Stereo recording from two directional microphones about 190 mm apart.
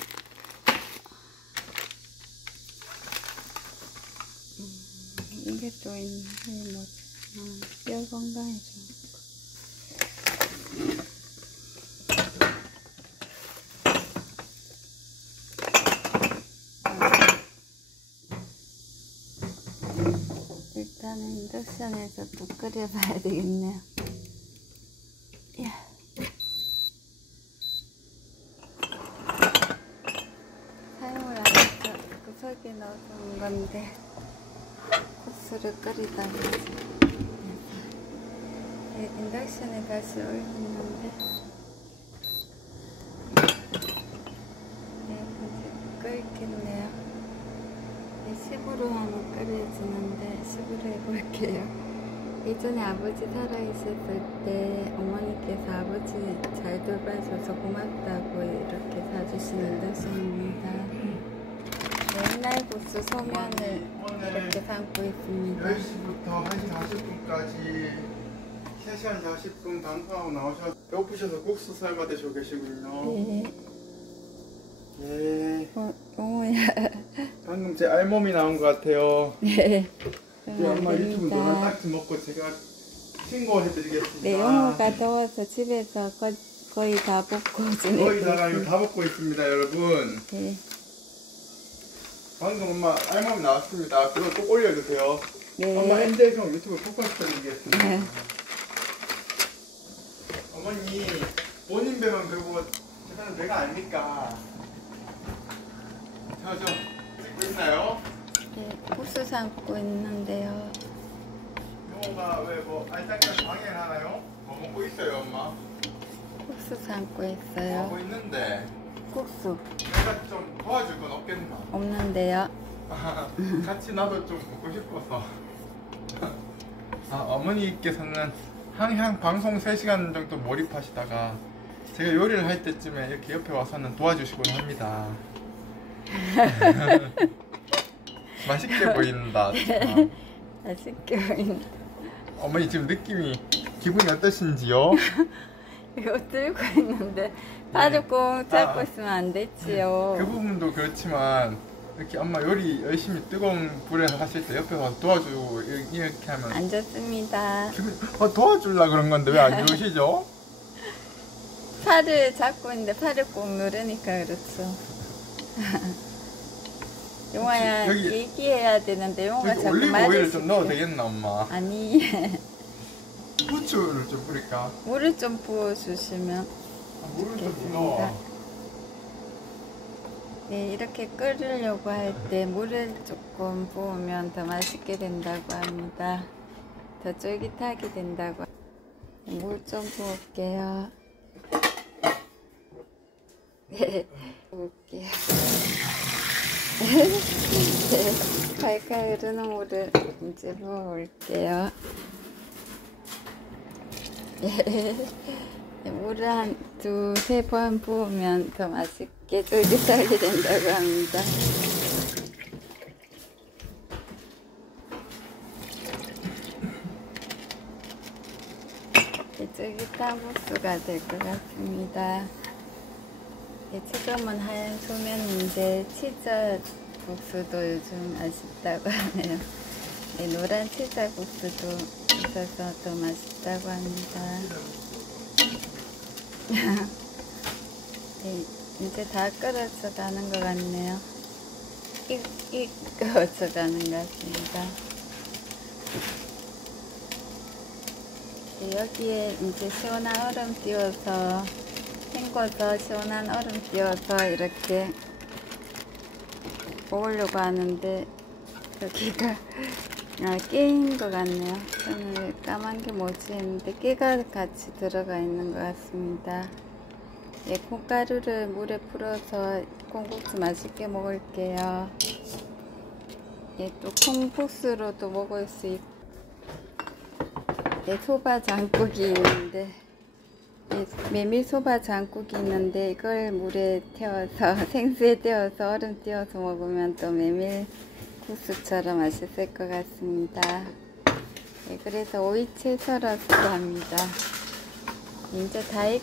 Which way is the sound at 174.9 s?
5° left (ahead or behind).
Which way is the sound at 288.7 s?
Centre (ahead or behind).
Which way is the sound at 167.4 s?
5° left (ahead or behind).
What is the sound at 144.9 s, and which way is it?
A woman's voice, 5° left (ahead or behind).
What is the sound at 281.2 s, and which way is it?
A woman's voice, centre (ahead or behind).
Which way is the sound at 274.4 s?
Centre (ahead or behind).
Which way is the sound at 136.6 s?
Centre (ahead or behind).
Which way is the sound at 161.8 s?
5° left (ahead or behind).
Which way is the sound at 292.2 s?
5° left (ahead or behind).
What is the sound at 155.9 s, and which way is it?
A woman's voice, 5° left (ahead or behind).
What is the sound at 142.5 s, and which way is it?
A woman's voice, 5° left (ahead or behind).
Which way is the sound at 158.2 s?
20° left (ahead or behind).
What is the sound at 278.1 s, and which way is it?
Speech, 5° right (ahead or behind).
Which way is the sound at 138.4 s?
Centre (ahead or behind).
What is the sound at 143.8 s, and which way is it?
Speech, 20° left (ahead or behind).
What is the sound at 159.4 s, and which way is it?
Speech, 10° left (ahead or behind).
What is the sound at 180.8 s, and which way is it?
Speech, 5° left (ahead or behind).